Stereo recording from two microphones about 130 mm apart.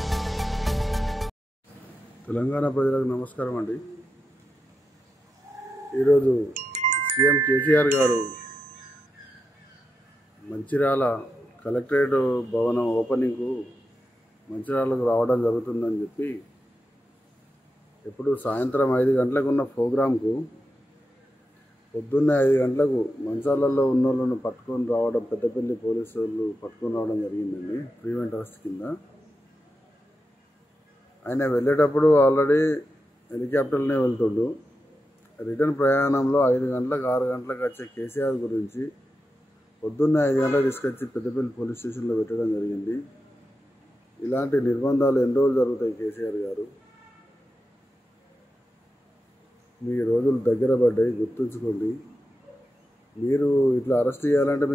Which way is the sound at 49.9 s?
20° left (ahead or behind).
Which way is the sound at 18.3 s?
15° left (ahead or behind).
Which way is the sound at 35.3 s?
15° left (ahead or behind).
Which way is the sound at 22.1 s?
15° left (ahead or behind).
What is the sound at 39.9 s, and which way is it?
A man's voice, 20° left (ahead or behind).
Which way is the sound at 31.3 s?
20° left (ahead or behind).